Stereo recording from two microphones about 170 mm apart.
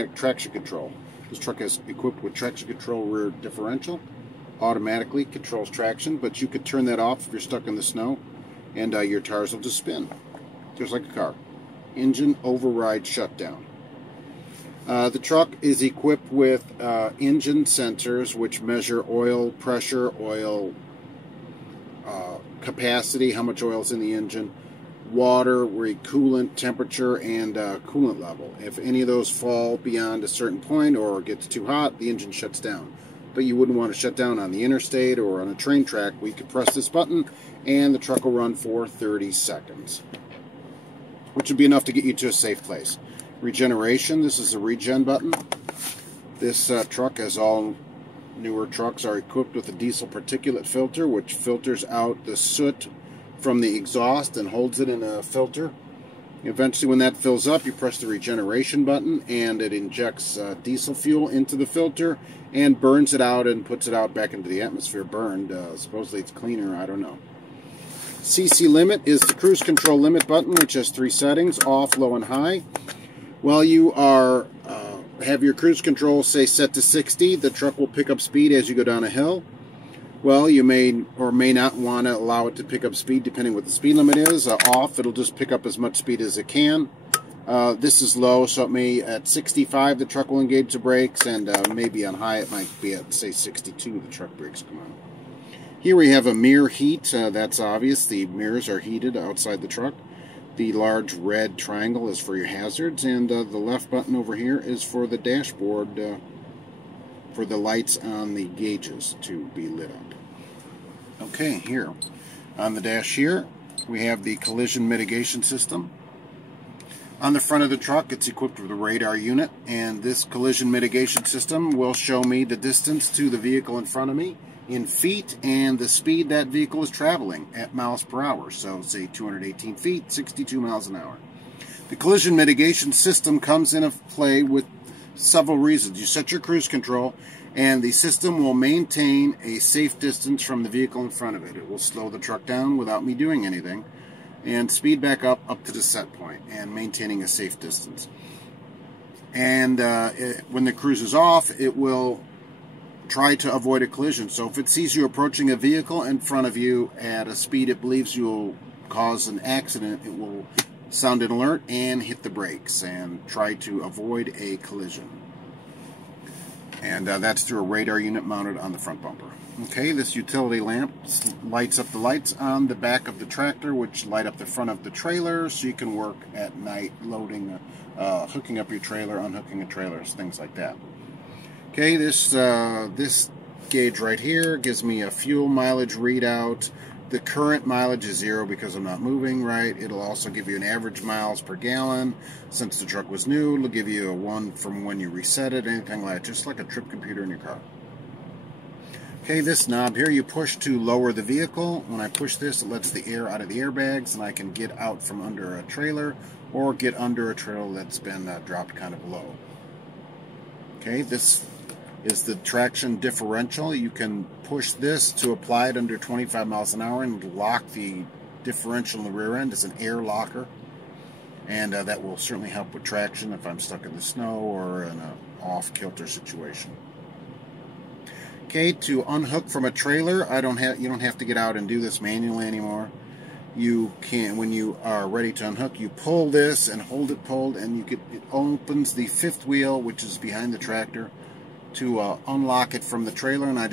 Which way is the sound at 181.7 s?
10° right (ahead or behind).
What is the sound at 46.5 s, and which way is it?
Speech, 5° right (ahead or behind).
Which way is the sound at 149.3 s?
20° right (ahead or behind).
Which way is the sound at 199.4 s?
15° right (ahead or behind).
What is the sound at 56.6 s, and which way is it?
Speech, 5° right (ahead or behind).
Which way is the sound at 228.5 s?
20° right (ahead or behind).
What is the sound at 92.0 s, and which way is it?
Speech, 5° right (ahead or behind).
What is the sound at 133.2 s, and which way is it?
Speech, 15° right (ahead or behind).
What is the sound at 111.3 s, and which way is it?
Speech, centre (ahead or behind).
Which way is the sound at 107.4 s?
5° right (ahead or behind).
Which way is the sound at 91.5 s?
15° left (ahead or behind).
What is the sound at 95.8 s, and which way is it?
Speech, centre (ahead or behind).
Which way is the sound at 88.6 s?
Centre (ahead or behind).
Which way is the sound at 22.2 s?
Centre (ahead or behind).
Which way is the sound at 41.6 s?
Centre (ahead or behind).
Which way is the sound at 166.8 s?
15° right (ahead or behind).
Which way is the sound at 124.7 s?
10° right (ahead or behind).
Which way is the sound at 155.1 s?
15° right (ahead or behind).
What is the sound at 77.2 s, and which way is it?
Speech, centre (ahead or behind).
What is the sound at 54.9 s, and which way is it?
Speech, 20° right (ahead or behind).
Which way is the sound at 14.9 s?
5° right (ahead or behind).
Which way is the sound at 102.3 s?
25° left (ahead or behind).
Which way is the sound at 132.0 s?
15° right (ahead or behind).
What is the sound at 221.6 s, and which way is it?
Speech, 15° right (ahead or behind).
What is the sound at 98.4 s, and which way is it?
Speech, 10° right (ahead or behind).